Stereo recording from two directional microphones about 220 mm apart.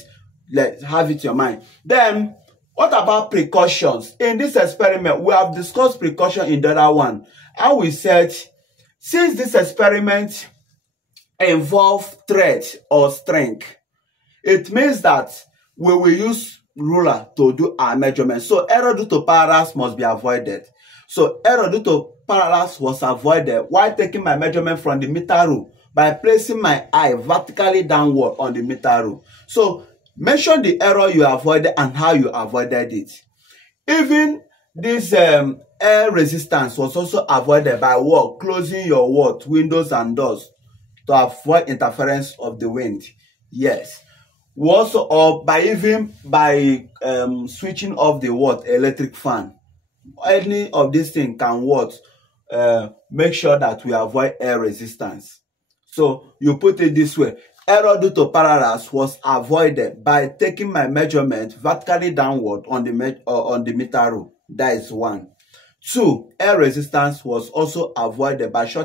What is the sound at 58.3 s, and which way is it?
Speech, 15° left (ahead or behind).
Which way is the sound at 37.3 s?
15° left (ahead or behind).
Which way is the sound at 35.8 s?
20° left (ahead or behind).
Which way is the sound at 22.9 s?
20° left (ahead or behind).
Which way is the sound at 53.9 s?
15° left (ahead or behind).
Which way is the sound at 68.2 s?
20° left (ahead or behind).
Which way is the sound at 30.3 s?
20° left (ahead or behind).